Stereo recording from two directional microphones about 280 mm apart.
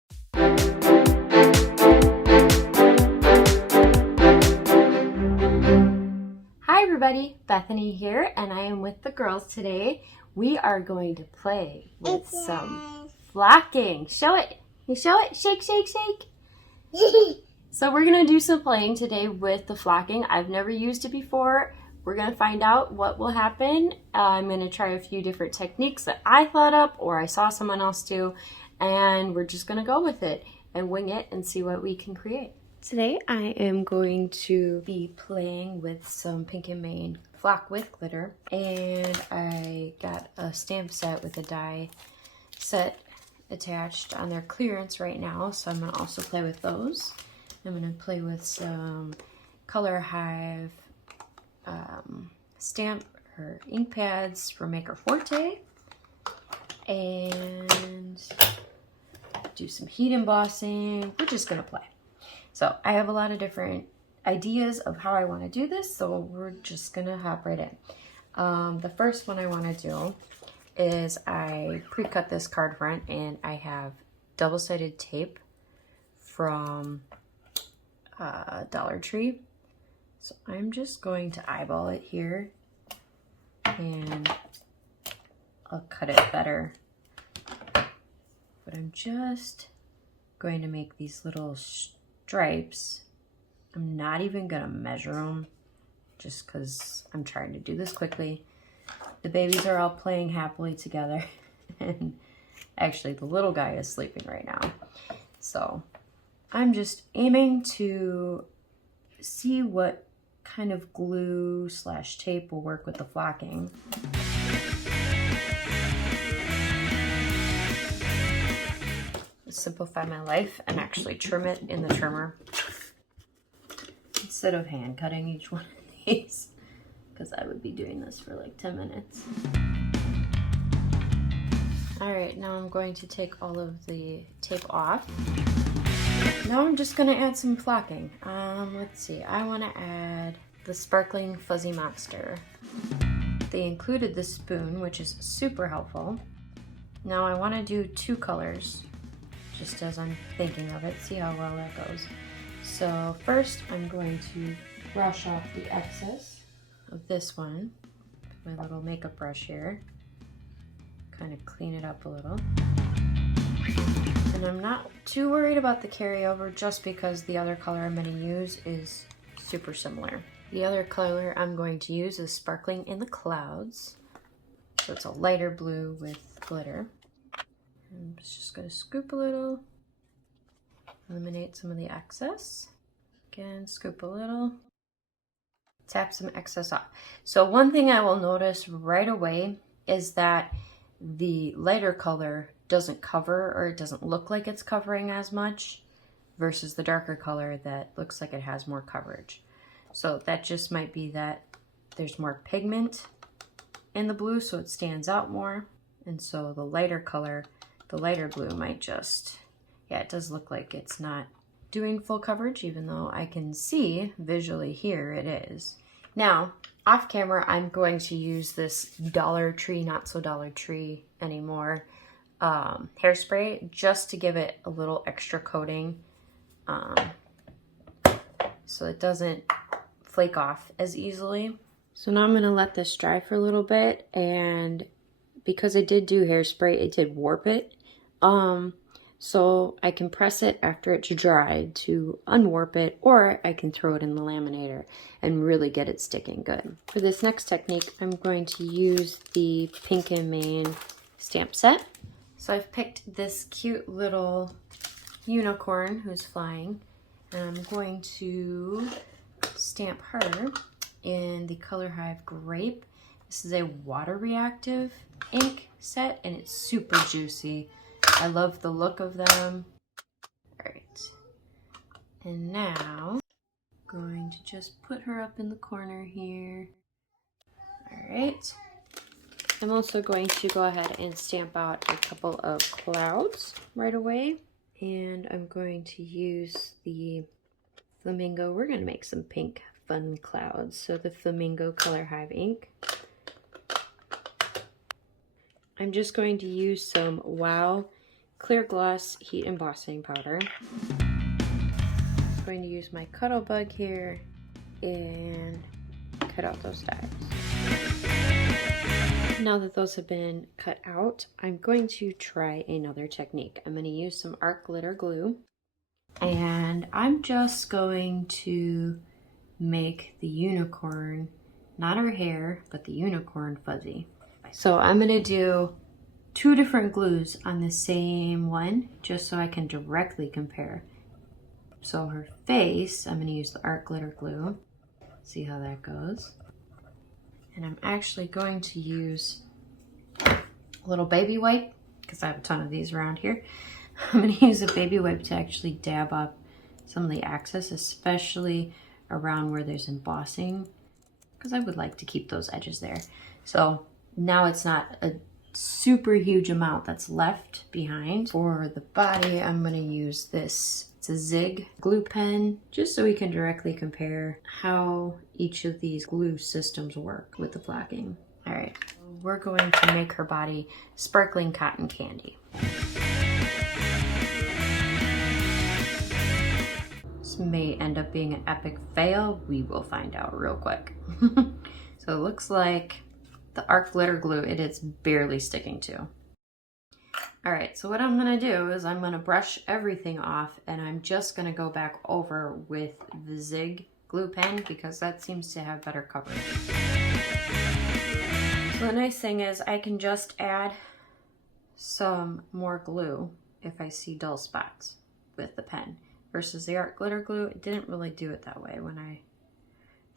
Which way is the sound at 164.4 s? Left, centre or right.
Centre.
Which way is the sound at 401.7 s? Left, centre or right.
Centre.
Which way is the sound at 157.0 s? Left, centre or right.
Centre.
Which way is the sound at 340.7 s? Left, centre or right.
Centre.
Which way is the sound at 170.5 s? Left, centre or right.
Centre.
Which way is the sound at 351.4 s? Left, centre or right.
Centre.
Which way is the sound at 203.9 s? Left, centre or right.
Centre.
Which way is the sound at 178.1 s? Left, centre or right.
Centre.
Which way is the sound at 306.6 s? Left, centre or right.
Centre.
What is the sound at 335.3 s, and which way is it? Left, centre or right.
A woman's voice, centre.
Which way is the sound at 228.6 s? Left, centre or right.
Centre.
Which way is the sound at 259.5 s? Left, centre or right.
Centre.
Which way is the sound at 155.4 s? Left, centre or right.
Centre.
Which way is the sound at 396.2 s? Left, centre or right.
Centre.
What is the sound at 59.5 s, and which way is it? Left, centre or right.
Speech, centre.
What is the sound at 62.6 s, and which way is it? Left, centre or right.
Speech, centre.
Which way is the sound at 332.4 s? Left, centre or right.
Centre.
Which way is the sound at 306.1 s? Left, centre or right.
Centre.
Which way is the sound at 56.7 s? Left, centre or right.
Centre.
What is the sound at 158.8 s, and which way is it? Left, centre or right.
A woman's voice, centre.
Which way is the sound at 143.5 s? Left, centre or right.
Centre.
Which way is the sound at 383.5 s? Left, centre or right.
Centre.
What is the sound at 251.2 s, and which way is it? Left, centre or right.
Speech, centre.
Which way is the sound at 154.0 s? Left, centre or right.
Centre.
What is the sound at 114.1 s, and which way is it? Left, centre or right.
Music, centre.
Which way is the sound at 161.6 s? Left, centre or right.
Centre.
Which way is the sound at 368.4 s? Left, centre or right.
Centre.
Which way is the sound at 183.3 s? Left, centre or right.
Centre.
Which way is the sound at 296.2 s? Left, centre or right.
Right.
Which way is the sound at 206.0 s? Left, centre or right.
Centre.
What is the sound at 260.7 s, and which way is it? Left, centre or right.
Speech, centre.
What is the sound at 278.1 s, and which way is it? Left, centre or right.
Speech, centre.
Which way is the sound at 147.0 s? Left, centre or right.
Centre.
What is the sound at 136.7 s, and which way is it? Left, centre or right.
A woman's voice, centre.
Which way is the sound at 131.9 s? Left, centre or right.
Centre.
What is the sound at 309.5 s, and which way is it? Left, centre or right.
Speech, centre.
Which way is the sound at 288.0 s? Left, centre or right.
Right.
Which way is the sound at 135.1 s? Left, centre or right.
Centre.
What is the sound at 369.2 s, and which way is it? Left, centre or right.
Speech, centre.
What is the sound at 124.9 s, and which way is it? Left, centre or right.
Speech, centre.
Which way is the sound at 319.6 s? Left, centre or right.
Centre.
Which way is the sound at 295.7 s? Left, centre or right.
Right.